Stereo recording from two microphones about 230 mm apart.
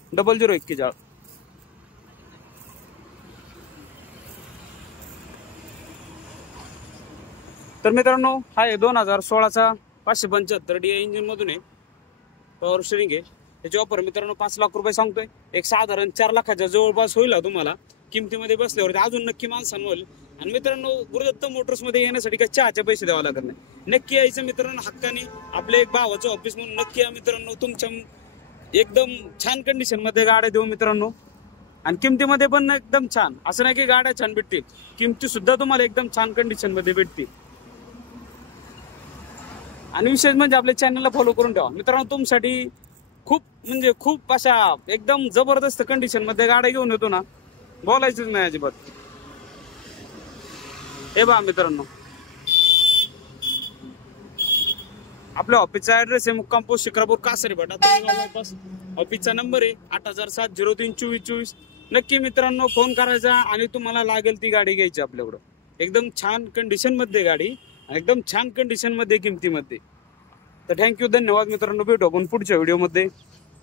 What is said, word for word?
Double Ziro एक्केचाळ तर मित्रांनो हा आहे दोन हजार सोळाचा पाचशे पंच्याहत्तर डी आय इंजिन मधून आहे, पॉवर स्टीअरिंग आहे। त्याची ऑफर मित्रांनो पाच लाख रुपये सांगतोय, एक साधारण चार लाखाच्या जवळपास होईल तुम्हाला किमतीमध्ये बसल्यावर, अजून नक्की माणसांना होईल। आणि मित्रांनो गुरुदत्त मोटर्स मध्ये येण्यासाठी काय चहाचे पैसे द्यावा लागत नाही, नक्की यायचं मित्रांनो हक्काने। आपल्या एक भावाचं ऑफिस म्हणून नक्की या मित्रांनो, तुमच्या एकदम छान कंडिशन मध्ये गाड्या देऊ मित्रांनो, आणि किमतीमध्ये पण एकदम छान। असं नाही की गाड्या छान भेटतील, किमती सुद्धा तुम्हाला एकदम छान कंडिशन मध्ये भेटतील। आणि विशेष म्हणजे आपल्या चॅनलला फॉलो करून ठेवा मित्रांनो, तुमच्यासाठी खूप म्हणजे खूप अशा एकदम जबरदस्त कंडिशन मध्ये गाड्या घेऊन येतो ना, बोलायचंच नाही अजिबात। हे बघा मित्रांनो आपल्या ऑफिसचा ऍड्रेस आहे मुक्काम पोस्ट शिक्रापूर कासारी फाटा, ऑफिसचा नंबर आहे आठ हजार सात झिरो तीन चोवीस चोवीस। नक्की मित्रांनो फोन करायचा आणि तुम्हाला लागेल ती गाडी घ्यायची आपल्याकडं, एकदम छान कंडिशन मध्ये गाडी, एकदम छान कंडिशन मध्ये किमतीमध्ये। तर थँक्यू, धन्यवाद मित्रांनो, भेटू आपण पुढच्या व्हिडिओ मध्ये।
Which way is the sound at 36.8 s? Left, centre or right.
Centre.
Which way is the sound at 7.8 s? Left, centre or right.
Centre.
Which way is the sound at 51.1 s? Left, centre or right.
Centre.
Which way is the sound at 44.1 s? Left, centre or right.
Left.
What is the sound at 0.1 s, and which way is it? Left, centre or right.
Speech, centre.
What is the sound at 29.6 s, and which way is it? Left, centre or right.
Speech, left.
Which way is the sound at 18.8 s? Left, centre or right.
Left.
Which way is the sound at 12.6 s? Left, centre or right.
Left.